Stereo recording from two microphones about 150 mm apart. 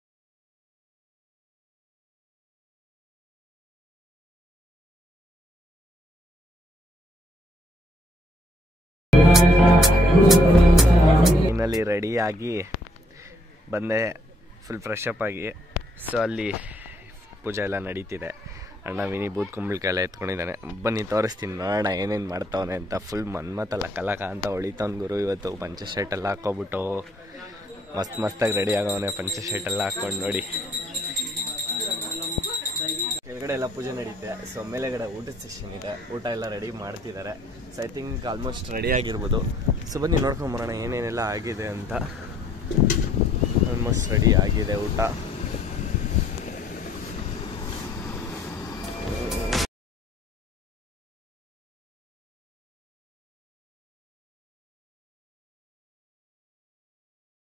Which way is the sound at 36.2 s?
25° right (ahead or behind).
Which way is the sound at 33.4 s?
20° right (ahead or behind).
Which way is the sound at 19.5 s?
15° right (ahead or behind).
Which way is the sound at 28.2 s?
15° right (ahead or behind).